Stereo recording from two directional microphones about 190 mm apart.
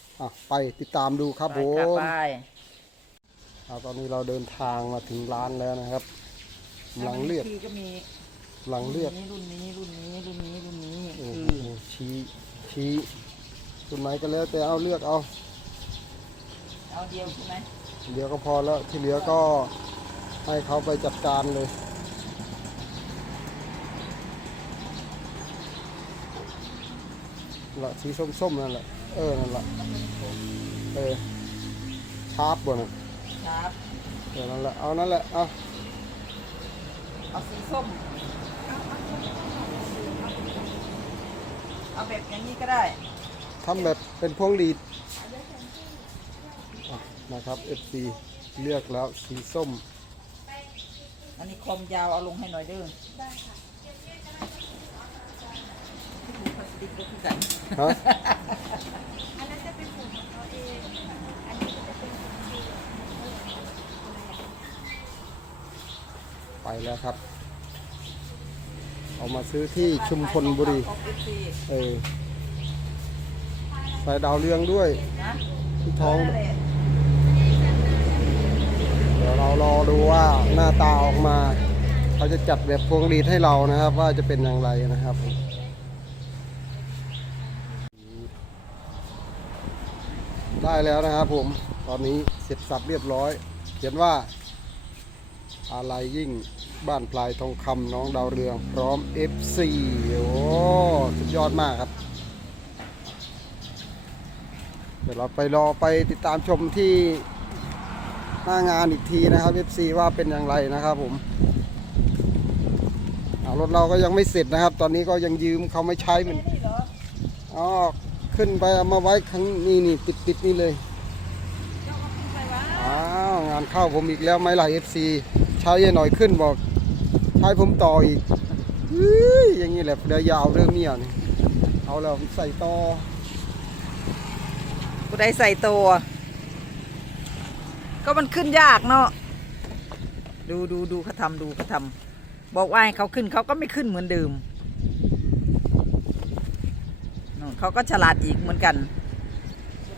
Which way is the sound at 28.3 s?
15° left (ahead or behind).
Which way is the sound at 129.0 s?
15° right (ahead or behind).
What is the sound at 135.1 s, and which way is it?
Speech, centre (ahead or behind).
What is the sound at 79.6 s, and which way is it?
Speech, 20° left (ahead or behind).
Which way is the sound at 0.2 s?
20° left (ahead or behind).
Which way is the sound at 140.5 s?
15° left (ahead or behind).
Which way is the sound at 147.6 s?
10° left (ahead or behind).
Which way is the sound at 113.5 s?
Centre (ahead or behind).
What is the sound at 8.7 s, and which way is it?
Speech, 15° left (ahead or behind).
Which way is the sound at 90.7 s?
Centre (ahead or behind).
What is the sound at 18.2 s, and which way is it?
Speech, 15° left (ahead or behind).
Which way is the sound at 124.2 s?
5° right (ahead or behind).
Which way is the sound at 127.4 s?
20° right (ahead or behind).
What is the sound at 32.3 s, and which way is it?
Speech, 15° left (ahead or behind).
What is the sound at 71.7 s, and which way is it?
Speech, 30° left (ahead or behind).